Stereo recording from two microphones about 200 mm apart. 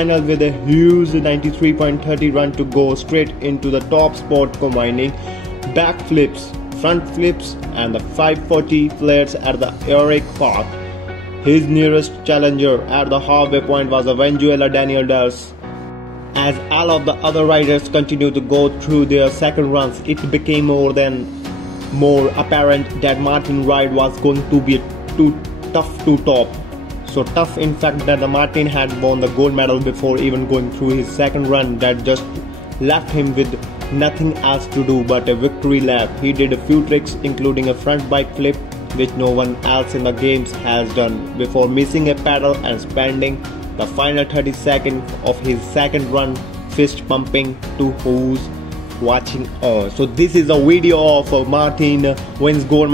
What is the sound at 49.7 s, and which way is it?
Speech, 30° right (ahead or behind).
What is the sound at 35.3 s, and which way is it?
Speech, 30° right (ahead or behind).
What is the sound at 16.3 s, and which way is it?
Speech, 35° right (ahead or behind).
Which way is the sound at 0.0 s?
35° right (ahead or behind).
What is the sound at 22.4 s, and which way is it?
Speech, 30° right (ahead or behind).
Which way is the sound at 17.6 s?
30° right (ahead or behind).